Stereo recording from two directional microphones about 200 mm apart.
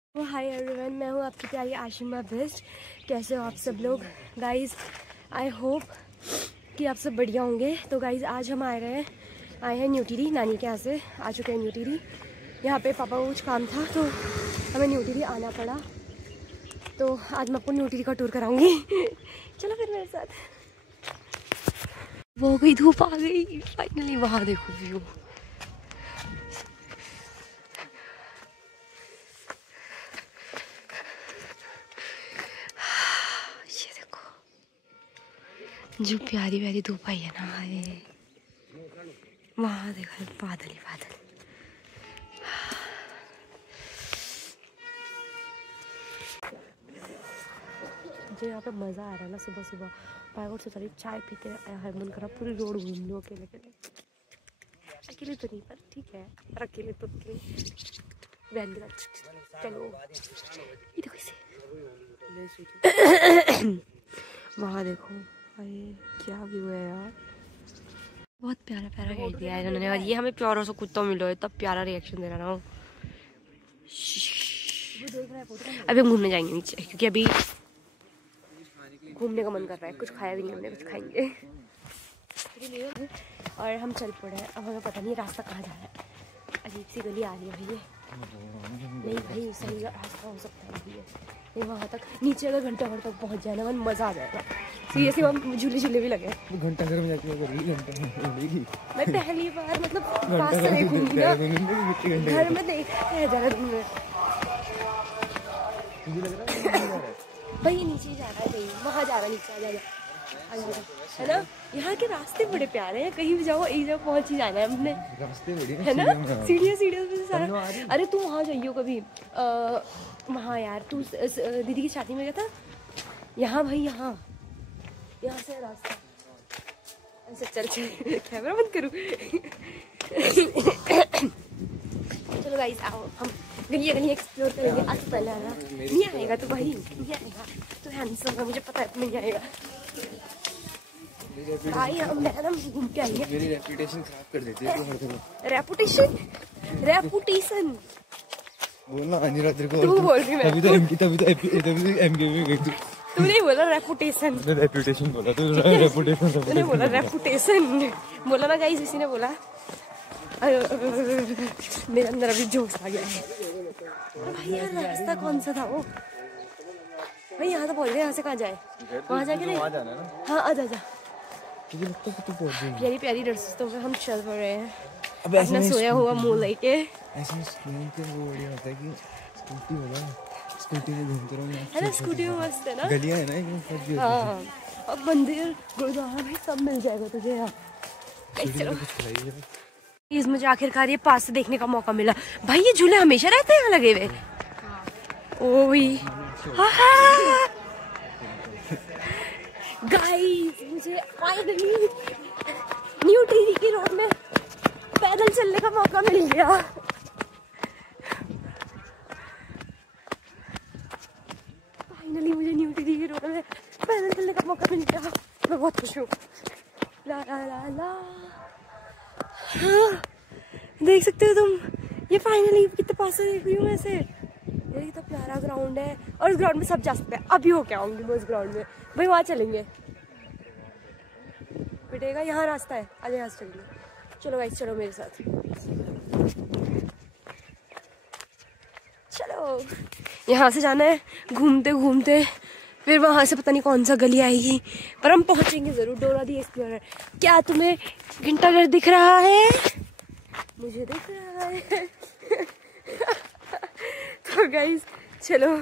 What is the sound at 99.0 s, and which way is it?
A woman's voice, 10° right (ahead or behind).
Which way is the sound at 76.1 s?
Centre (ahead or behind).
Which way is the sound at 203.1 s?
20° right (ahead or behind).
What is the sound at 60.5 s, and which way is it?
Speech, centre (ahead or behind).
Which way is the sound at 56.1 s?
5° right (ahead or behind).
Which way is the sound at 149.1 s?
45° left (ahead or behind).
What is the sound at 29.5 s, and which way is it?
Sniff, 5° right (ahead or behind).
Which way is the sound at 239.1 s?
5° right (ahead or behind).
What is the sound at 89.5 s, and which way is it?
Speech, 10° right (ahead or behind).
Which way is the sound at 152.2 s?
35° left (ahead or behind).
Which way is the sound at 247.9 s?
Centre (ahead or behind).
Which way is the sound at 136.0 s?
Centre (ahead or behind).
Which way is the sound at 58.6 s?
5° right (ahead or behind).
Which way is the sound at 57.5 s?
25° left (ahead or behind).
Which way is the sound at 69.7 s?
5° right (ahead or behind).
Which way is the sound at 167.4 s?
10° right (ahead or behind).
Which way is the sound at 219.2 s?
20° right (ahead or behind).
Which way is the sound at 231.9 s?
Centre (ahead or behind).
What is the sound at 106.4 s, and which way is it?
Cough, 10° right (ahead or behind).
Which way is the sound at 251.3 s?
15° right (ahead or behind).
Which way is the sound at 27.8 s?
Centre (ahead or behind).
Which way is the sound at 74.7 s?
10° right (ahead or behind).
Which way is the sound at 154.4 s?
20° left (ahead or behind).